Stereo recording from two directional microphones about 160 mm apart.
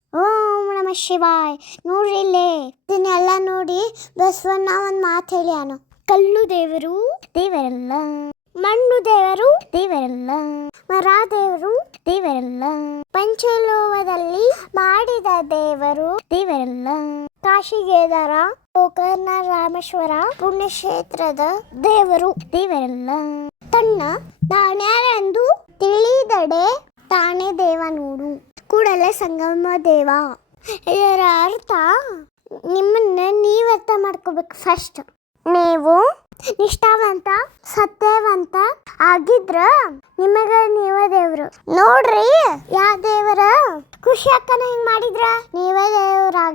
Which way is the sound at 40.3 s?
30° left (ahead or behind).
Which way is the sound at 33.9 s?
20° left (ahead or behind).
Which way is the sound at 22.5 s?
35° left (ahead or behind).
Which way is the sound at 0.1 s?
10° left (ahead or behind).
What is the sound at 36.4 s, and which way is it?
A child's voice, 35° left (ahead or behind).